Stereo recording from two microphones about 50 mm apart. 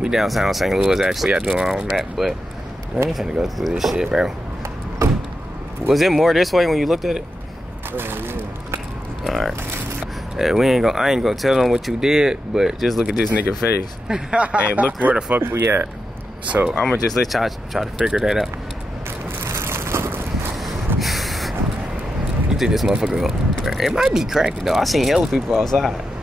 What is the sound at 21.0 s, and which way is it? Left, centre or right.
Snort, centre.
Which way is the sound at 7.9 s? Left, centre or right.
Right.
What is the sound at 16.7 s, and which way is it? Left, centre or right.
Speech, centre.